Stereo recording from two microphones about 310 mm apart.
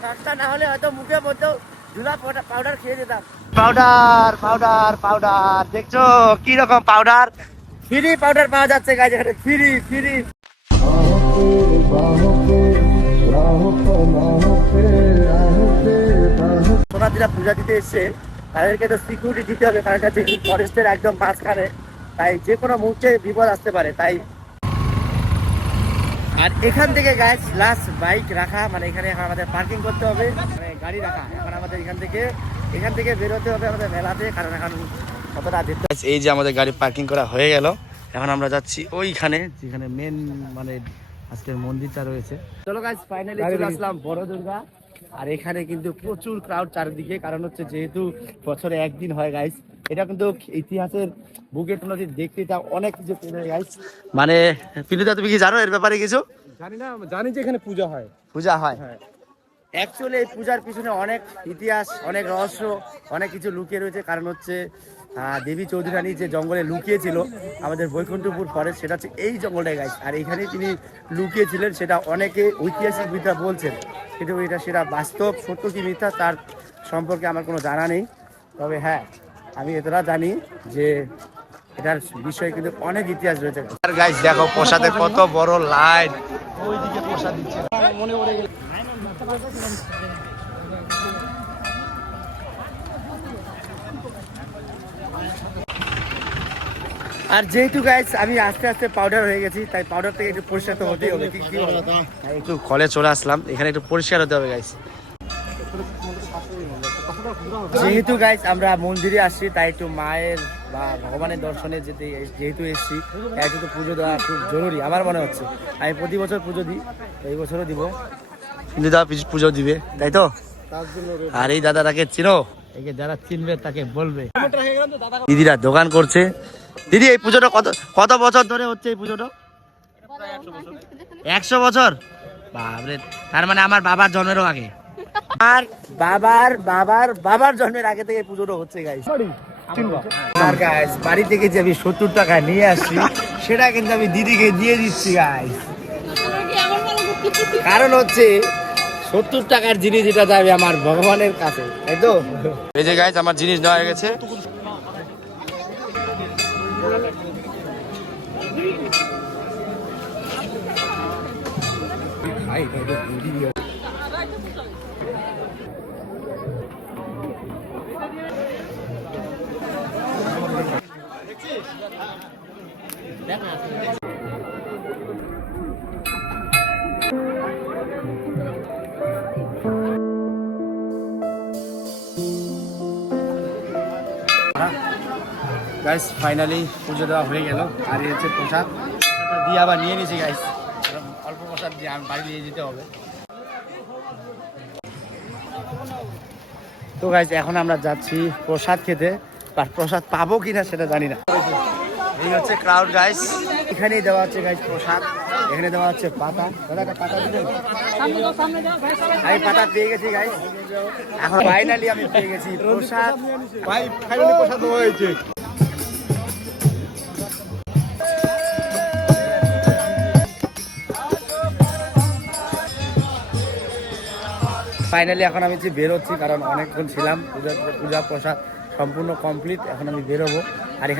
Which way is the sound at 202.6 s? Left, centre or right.
Centre.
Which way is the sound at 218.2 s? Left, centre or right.
Centre.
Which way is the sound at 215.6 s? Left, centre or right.
Centre.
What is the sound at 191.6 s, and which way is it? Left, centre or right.
Speech, centre.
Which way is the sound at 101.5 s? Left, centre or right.
Right.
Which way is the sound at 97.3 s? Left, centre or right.
Centre.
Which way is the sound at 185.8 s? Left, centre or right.
Centre.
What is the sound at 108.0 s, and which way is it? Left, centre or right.
Speech, centre.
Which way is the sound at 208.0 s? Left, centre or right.
Centre.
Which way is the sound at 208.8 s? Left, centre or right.
Right.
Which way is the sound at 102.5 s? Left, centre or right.
Centre.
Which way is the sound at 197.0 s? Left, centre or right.
Centre.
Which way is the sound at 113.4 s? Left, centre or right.
Centre.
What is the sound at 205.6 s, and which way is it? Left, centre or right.
Speech, centre.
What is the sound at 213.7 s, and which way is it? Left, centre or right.
Speech, centre.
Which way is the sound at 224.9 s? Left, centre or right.
Centre.